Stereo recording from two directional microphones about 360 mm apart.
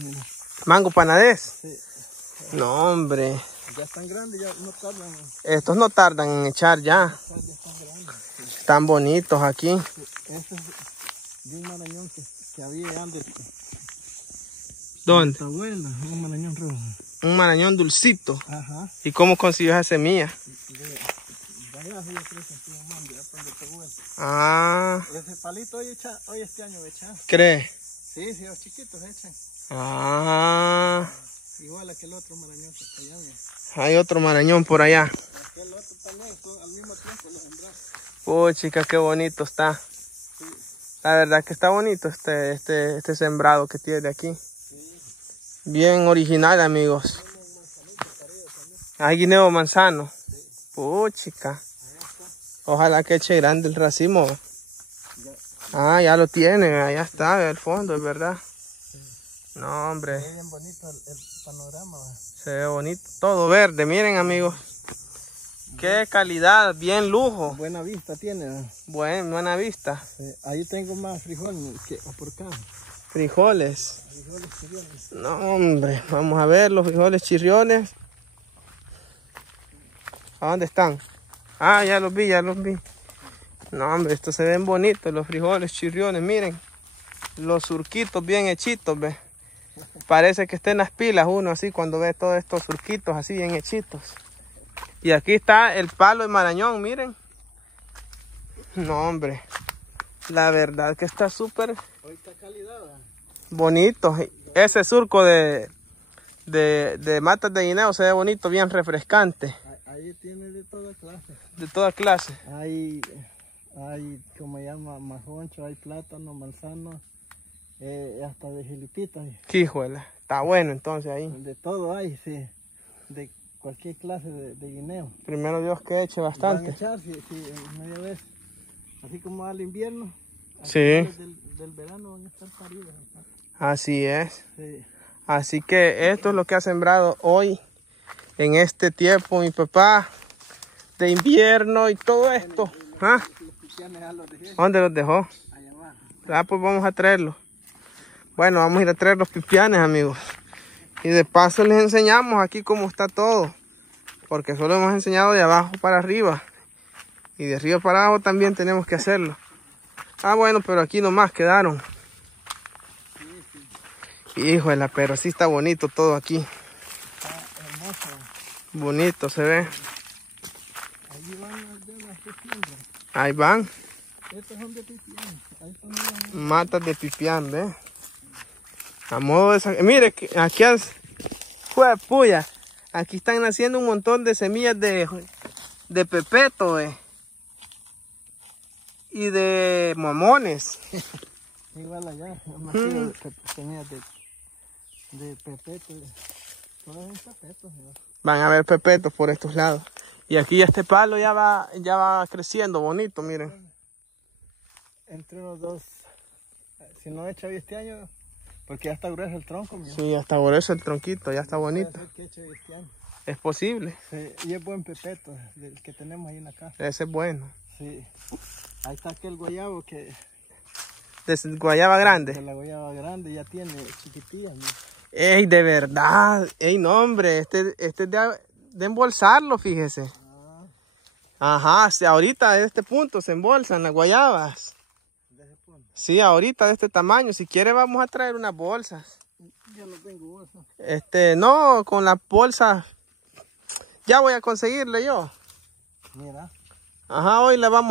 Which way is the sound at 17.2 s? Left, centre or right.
Centre.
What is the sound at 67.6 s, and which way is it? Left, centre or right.
Speech, centre.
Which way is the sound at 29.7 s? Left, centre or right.
Centre.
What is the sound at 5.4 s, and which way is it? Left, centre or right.
Speech, centre.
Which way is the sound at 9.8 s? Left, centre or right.
Centre.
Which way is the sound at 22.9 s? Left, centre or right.
Centre.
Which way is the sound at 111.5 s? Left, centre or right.
Centre.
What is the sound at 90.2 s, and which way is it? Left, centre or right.
Speech, centre.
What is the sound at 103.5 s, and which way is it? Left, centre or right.
Speech, centre.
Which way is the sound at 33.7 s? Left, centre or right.
Centre.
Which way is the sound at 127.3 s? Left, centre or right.
Centre.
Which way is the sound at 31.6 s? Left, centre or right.
Left.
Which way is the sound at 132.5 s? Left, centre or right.
Centre.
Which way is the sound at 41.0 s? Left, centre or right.
Centre.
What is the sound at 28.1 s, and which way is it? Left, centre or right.
Speech, left.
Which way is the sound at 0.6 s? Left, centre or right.
Centre.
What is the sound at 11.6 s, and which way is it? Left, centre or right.
Speech, centre.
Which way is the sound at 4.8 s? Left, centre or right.
Centre.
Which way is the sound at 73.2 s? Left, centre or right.
Right.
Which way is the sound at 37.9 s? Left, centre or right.
Centre.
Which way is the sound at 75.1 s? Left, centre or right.
Centre.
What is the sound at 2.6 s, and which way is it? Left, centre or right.
Speech, centre.